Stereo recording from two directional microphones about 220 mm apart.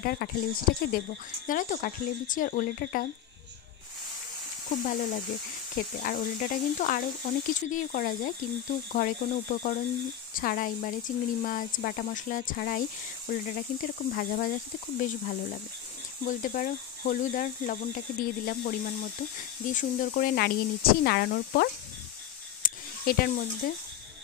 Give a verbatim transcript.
আর কাঁঠালি বিচিটাকে দেবো। জানো তো কাঁঠালি বিচি আর ওলের ডাঁটা খুব ভালো লাগে খেতে। আর ওলের ডাঁটা কিন্তু আরও অনেক কিছু দিয়ে করা যায়, কিন্তু ঘরে কোনো উপকরণ ছাড়াই মানে চিংড়ি মাছ বাটা মশলা ছাড়াই ওলের ডাঁটা কিন্তু এরকম ভাজা ভাজা খেতে খুব বেশ ভালো লাগে বলতে পারো। হলুদ আর লবণটাকে দিয়ে দিলাম পরিমাণ মতো, দিয়ে সুন্দর করে নাড়িয়ে নিচ্ছি। নাড়ানোর পর এটার মধ্যে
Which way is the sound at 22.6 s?
40° left (ahead or behind).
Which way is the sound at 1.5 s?
35° left (ahead or behind).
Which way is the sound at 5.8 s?
40° left (ahead or behind).